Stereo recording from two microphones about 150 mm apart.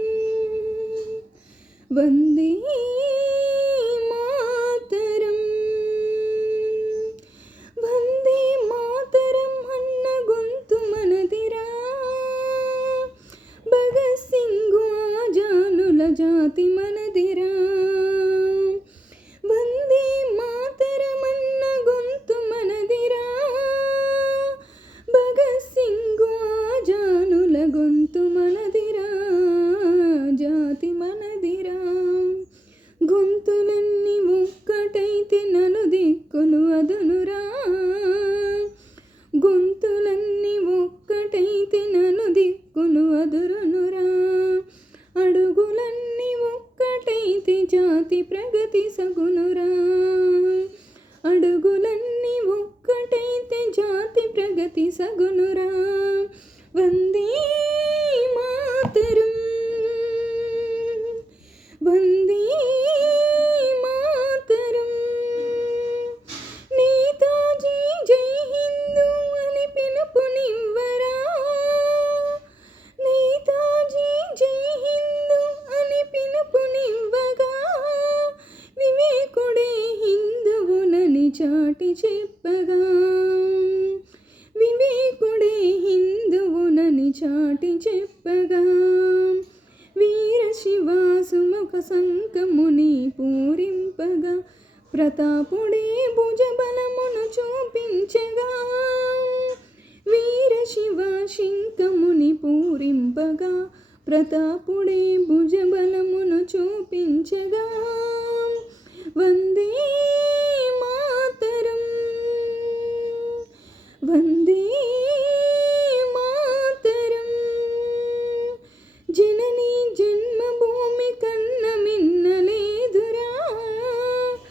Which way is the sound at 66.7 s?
10° right (ahead or behind).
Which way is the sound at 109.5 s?
10° right (ahead or behind).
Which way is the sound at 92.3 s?
10° right (ahead or behind).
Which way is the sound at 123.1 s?
25° left (ahead or behind).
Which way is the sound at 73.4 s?
10° right (ahead or behind).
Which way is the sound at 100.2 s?
30° left (ahead or behind).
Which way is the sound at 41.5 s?
10° right (ahead or behind).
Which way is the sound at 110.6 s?
25° left (ahead or behind).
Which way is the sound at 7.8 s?
10° right (ahead or behind).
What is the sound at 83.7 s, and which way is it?
Humming, 10° right (ahead or behind).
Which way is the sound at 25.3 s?
10° right (ahead or behind).